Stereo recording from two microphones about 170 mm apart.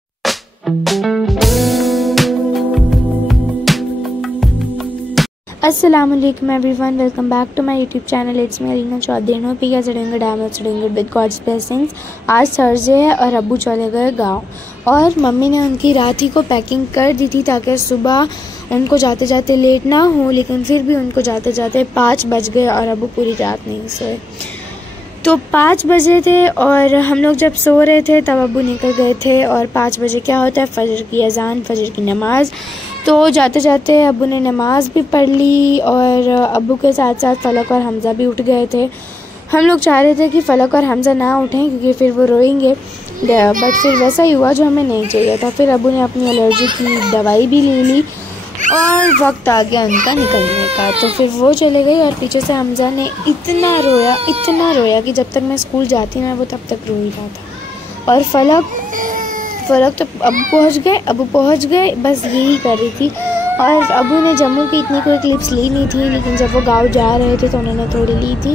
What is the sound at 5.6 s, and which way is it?
Speech, 15° left (ahead or behind).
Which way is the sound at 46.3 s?
30° right (ahead or behind).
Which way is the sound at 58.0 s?
25° left (ahead or behind).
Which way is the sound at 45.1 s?
35° left (ahead or behind).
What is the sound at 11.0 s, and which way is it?
A woman's voice, 15° left (ahead or behind).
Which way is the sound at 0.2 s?
Centre (ahead or behind).